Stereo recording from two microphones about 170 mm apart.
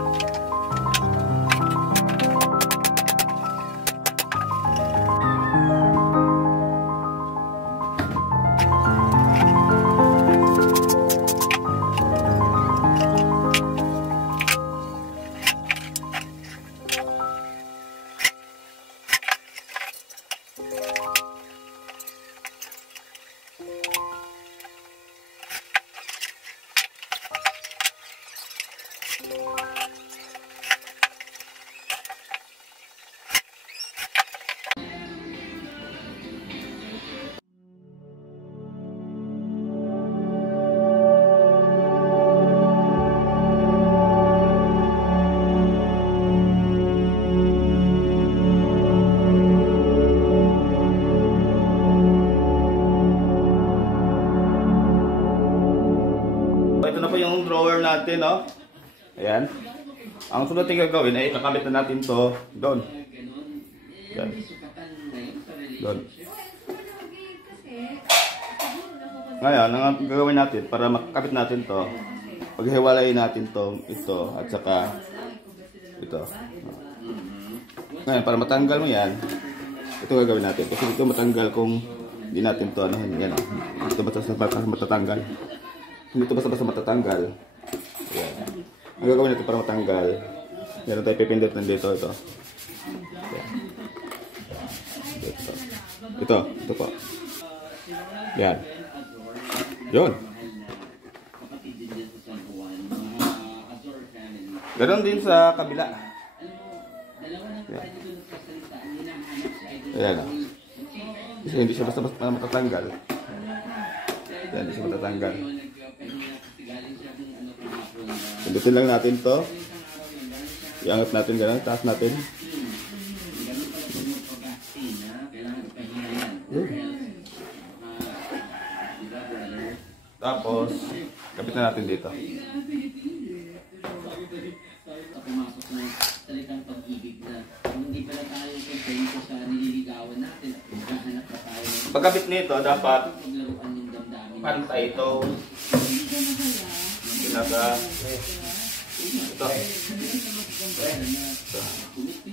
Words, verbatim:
Ito na po yung drawer natin, no? Ayan. Ang sunod na gagawin ay kakabit na natin to doon. Ayan. Doon. Ngayon, ang gagawin natin para makakabit natin to, paghiwalay natin to, ito, at saka ito. Ngayon, para matanggal mo yan, ito gagawin natin. Kasi ito matanggal kung hindi natin to, ano, yan, ito basta matatanggal. Hindi ito basta-basta matatanggal. Ayan. Ang gagawin natin para matanggal, meron tayo pipindot na dito. Ito. Ito. Ito. Ito po. Yan. Yun. Ganon din sa kabila. Ayan. Ayan. Kasi hindi siya basta-basta matatanggal. Ayan, hindi siya matatanggal. Pindutin lang natin to. Iangat natin gano'n, taas natin. Uh. Tapos, kapit na natin dito. Pagkabit nito, dapat pantay ito. Pinaka ito. Ito.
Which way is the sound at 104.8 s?
10° left (ahead or behind).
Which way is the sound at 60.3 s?
15° left (ahead or behind).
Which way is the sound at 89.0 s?
25° left (ahead or behind).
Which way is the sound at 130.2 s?
Centre (ahead or behind).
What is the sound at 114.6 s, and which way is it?
Speech, 20° left (ahead or behind).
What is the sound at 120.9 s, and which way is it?
Speech, 30° left (ahead or behind).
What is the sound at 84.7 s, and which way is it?
Speech, 25° left (ahead or behind).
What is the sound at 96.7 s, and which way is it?
Rub, 35° left (ahead or behind).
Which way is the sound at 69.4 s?
10° left (ahead or behind).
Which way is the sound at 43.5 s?
Centre (ahead or behind).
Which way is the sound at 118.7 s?
25° left (ahead or behind).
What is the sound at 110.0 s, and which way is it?
Speech, 25° left (ahead or behind).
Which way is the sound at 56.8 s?
10° left (ahead or behind).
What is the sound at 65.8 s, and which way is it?
Speech, 20° left (ahead or behind).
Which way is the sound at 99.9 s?
35° left (ahead or behind).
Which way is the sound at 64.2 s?
20° left (ahead or behind).